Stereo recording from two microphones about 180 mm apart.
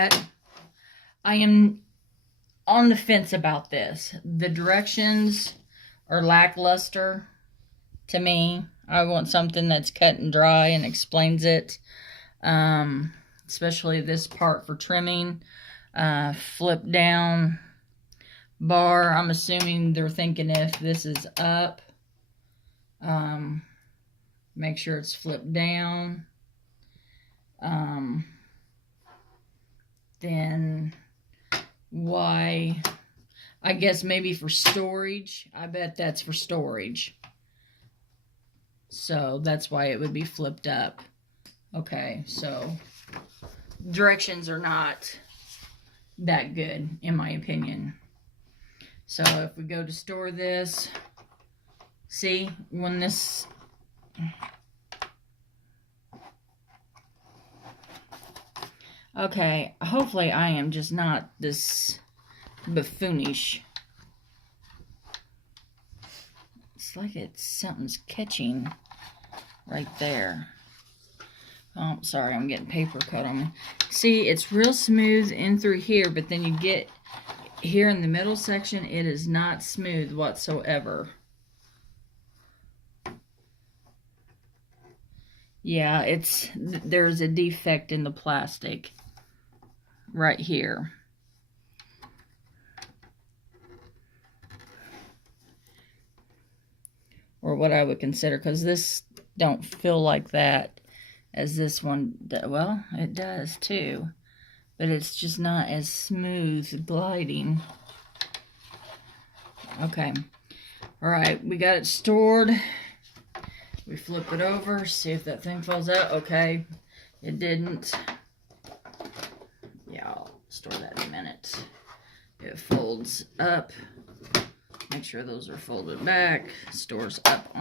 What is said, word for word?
I am on the fence about this. The directions are lackluster to me. I want something that's cut and dry and explains it. Um, especially this part for trimming. Uh, flip down bar. I'm assuming they're thinking if this is up, um, make sure it's flipped down. Um, then why, I guess maybe for storage. I bet that's for storage. So that's why it would be flipped up. Okay, so directions are not that good in my opinion. So if we go to store this, see when this, okay, hopefully I am just not this buffoonish. It's like it's something's catching right there. Oh, sorry, I'm getting paper cut on me. See, it's real smooth in through here, but then you get here in the middle section, it is not smooth whatsoever. Yeah, it's, there's a defect in the plastic right here. Or what I would consider, because this don't feel like that as this one, well, it does too, but it's just not as smooth gliding. Okay, all right, we got it stored. We flip it over, see if that thing falls out. Okay, it didn't. Yeah, I'll store that in a minute. It folds up. Make sure those are folded back. Stores up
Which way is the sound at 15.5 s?
15° left (ahead or behind).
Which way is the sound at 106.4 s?
45° left (ahead or behind).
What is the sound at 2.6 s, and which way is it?
Speech, 35° left (ahead or behind).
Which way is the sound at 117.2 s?
80° left.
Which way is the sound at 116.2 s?
65° left (ahead or behind).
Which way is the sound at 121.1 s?
70° left (ahead or behind).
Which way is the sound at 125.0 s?
80° left.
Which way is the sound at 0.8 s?
55° left (ahead or behind).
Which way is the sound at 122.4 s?
80° left.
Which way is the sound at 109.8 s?
55° left (ahead or behind).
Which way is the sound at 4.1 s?
60° left (ahead or behind).